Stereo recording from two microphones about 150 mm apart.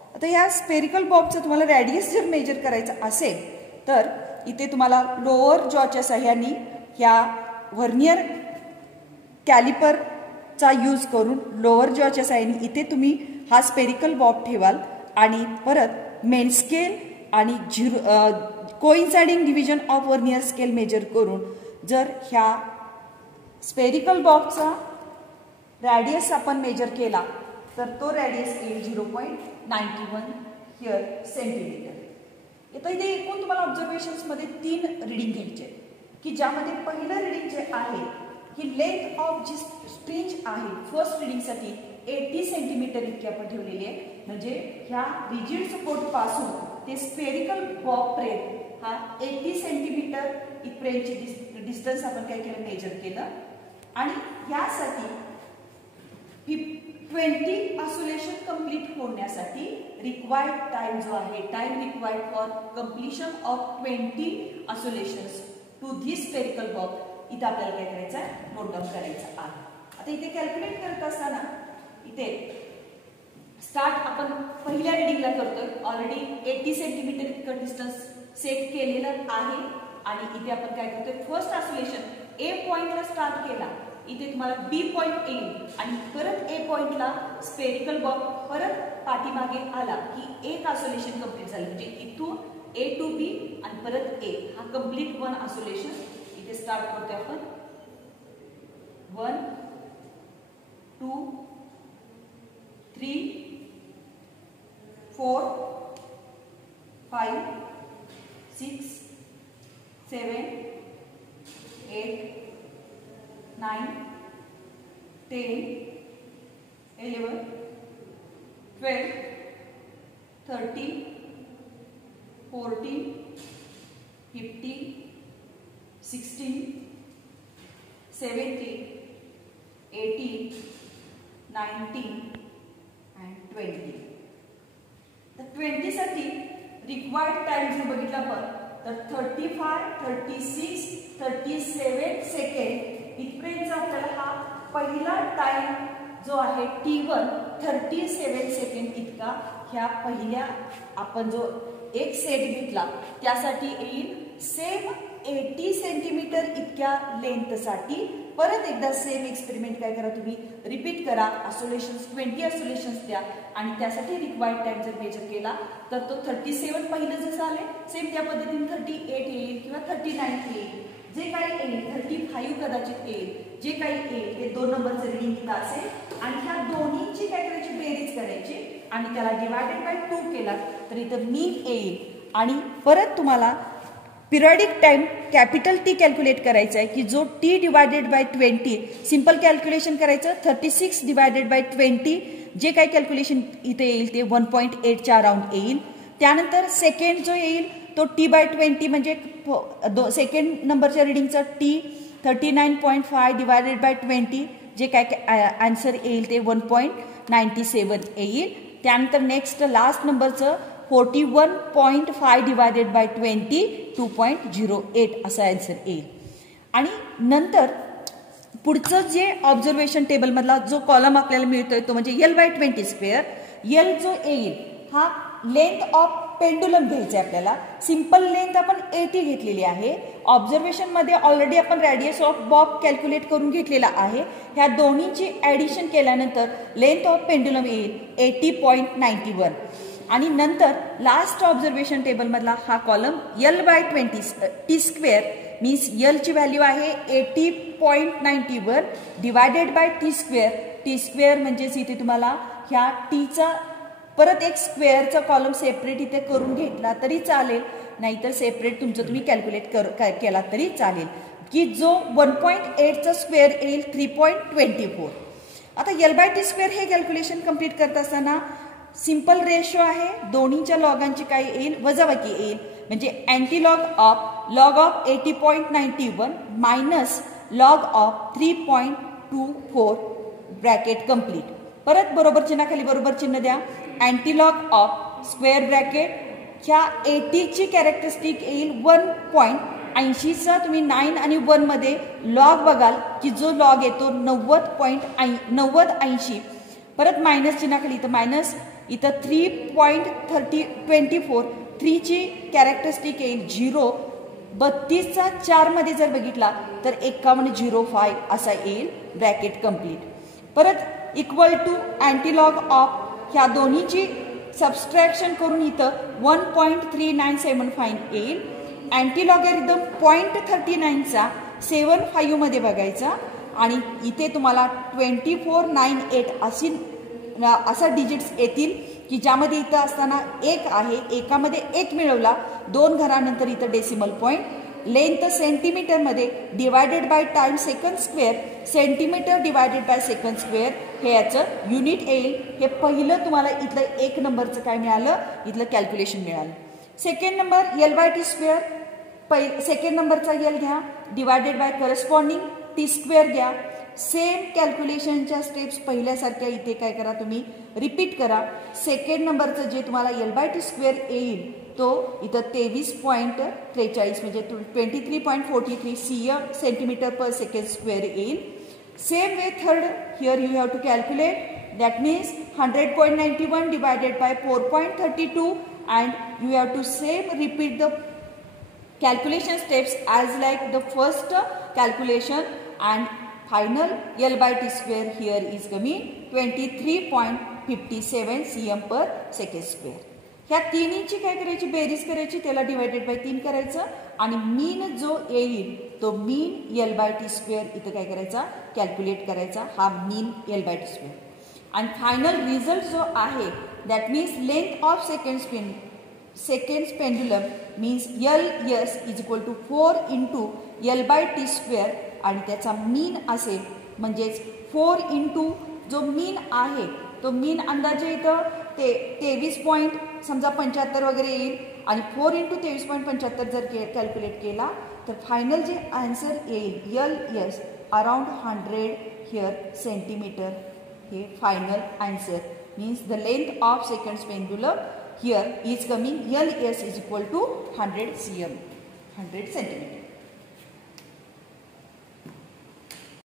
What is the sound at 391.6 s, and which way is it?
A woman's voice, 35° left (ahead or behind).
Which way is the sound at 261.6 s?
45° left (ahead or behind).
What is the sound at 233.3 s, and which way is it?
A woman's voice, 60° left (ahead or behind).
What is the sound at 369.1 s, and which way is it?
A woman's voice, 45° left (ahead or behind).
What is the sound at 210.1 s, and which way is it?
A woman's voice, 45° left (ahead or behind).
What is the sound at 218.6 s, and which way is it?
Speech, 65° left (ahead or behind).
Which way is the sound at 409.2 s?
35° left (ahead or behind).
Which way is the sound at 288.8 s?
45° left (ahead or behind).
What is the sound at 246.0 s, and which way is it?
A woman's voice, 60° left (ahead or behind).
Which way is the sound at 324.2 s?
45° left (ahead or behind).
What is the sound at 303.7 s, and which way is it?
A woman's voice, 40° left (ahead or behind).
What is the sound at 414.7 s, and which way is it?
A woman's voice, 35° left (ahead or behind).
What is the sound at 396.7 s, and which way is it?
A woman's voice, 35° left (ahead or behind).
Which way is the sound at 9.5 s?
50° left (ahead or behind).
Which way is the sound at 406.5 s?
40° left (ahead or behind).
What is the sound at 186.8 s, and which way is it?
A woman's voice, 65° left (ahead or behind).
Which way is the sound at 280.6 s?
50° left (ahead or behind).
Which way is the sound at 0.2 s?
45° left (ahead or behind).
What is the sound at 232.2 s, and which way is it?
A woman's voice, 40° left (ahead or behind).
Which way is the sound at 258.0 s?
50° left (ahead or behind).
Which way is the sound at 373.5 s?
45° left (ahead or behind).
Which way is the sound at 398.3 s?
35° left (ahead or behind).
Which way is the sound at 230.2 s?
45° left (ahead or behind).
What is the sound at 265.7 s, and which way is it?
A woman's voice, 55° left (ahead or behind).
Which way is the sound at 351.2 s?
40° left (ahead or behind).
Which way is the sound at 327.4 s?
45° left (ahead or behind).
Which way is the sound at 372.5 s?
40° left (ahead or behind).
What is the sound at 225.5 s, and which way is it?
A woman's voice, 45° left (ahead or behind).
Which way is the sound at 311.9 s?
45° left (ahead or behind).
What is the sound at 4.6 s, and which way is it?
A woman's voice, 40° left (ahead or behind).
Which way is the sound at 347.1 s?
45° left (ahead or behind).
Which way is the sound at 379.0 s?
45° left (ahead or behind).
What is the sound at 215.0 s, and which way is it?
Speech, 55° left (ahead or behind).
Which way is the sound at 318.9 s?
45° left (ahead or behind).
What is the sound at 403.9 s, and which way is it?
A woman's voice, 40° left (ahead or behind).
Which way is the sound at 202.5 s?
50° left (ahead or behind).